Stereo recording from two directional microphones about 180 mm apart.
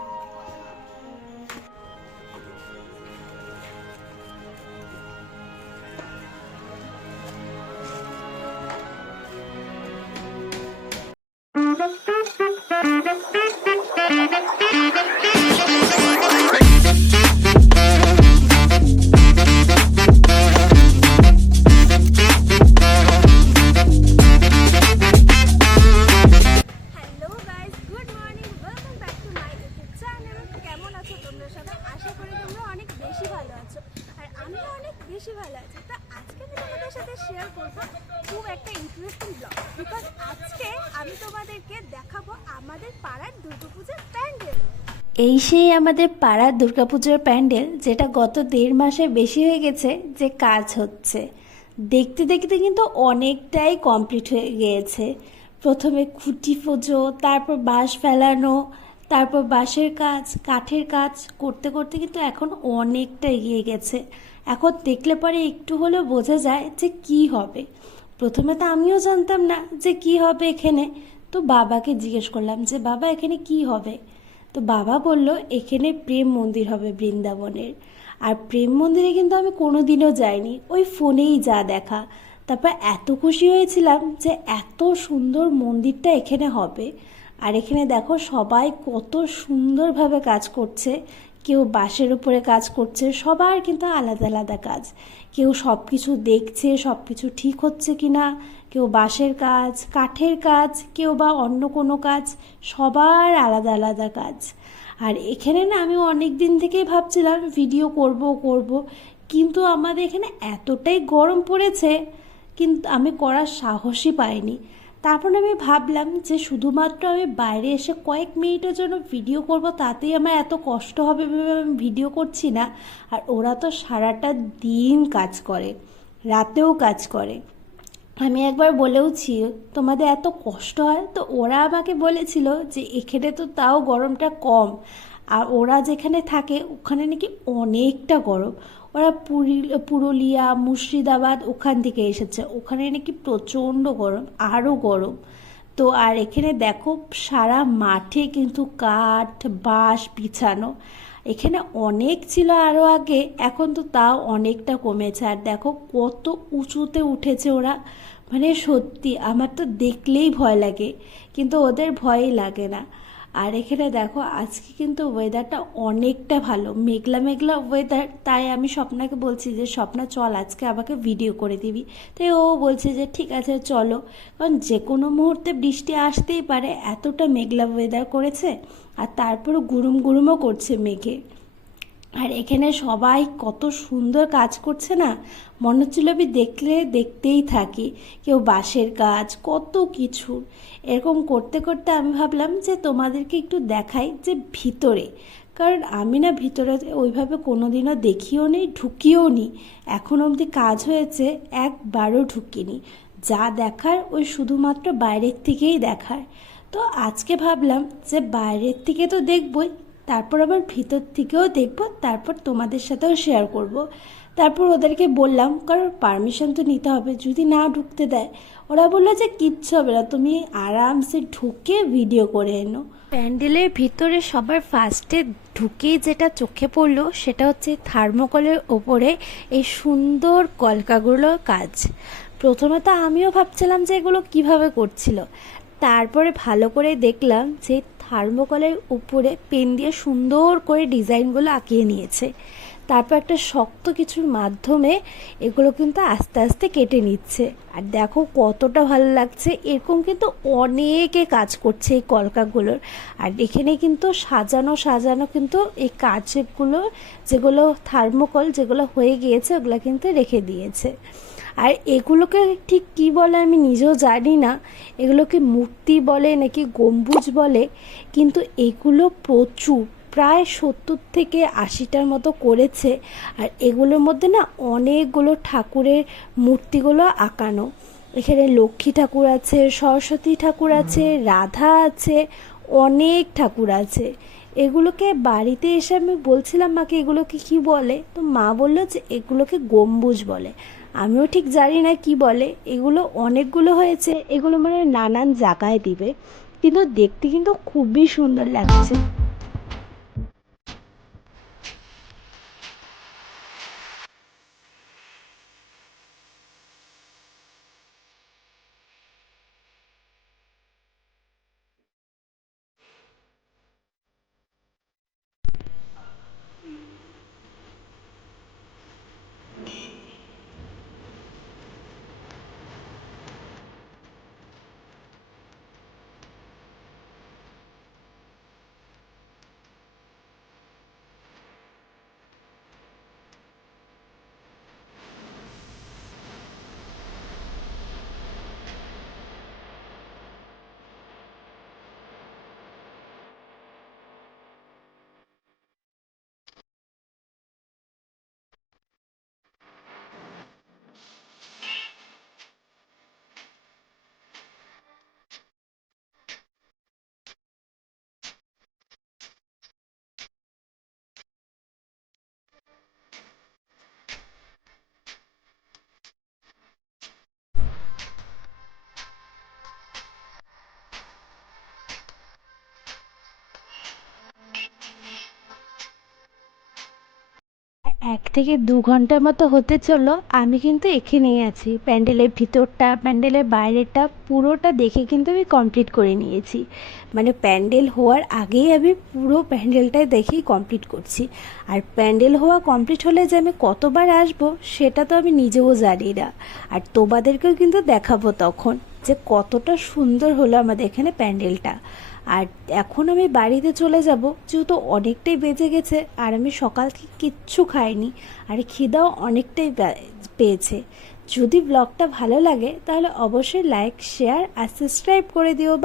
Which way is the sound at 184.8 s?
40° left (ahead or behind).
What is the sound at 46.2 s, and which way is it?
A woman's voice, 55° left (ahead or behind).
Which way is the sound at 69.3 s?
40° left (ahead or behind).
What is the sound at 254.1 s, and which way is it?
A woman's voice, 40° left (ahead or behind).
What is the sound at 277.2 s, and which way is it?
A woman's voice, 45° left (ahead or behind).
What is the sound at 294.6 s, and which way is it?
Speech, 30° left (ahead or behind).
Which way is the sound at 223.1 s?
60° left (ahead or behind).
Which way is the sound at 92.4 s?
40° left (ahead or behind).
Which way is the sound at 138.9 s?
40° left (ahead or behind).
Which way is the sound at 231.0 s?
50° left (ahead or behind).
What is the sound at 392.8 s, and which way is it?
A woman's voice, 40° left (ahead or behind).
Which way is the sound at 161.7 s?
35° left (ahead or behind).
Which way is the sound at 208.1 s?
40° left (ahead or behind).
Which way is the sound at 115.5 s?
40° left (ahead or behind).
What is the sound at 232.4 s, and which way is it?
A woman's voice, 40° left (ahead or behind).